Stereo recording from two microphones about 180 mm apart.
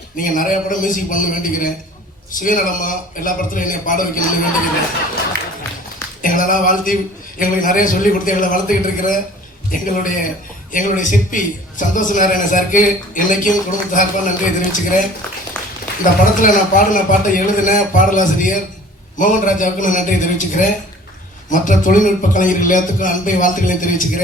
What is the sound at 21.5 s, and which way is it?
Speech, 45° left (ahead or behind).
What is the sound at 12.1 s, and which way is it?
Speech, 45° left (ahead or behind).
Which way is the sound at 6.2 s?
50° left (ahead or behind).